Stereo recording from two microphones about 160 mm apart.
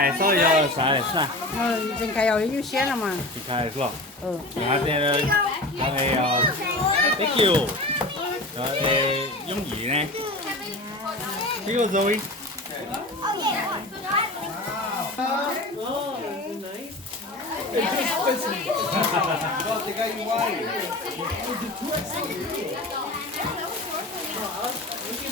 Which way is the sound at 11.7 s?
50° right (ahead or behind).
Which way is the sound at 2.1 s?
5° left (ahead or behind).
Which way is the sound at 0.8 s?
30° right (ahead or behind).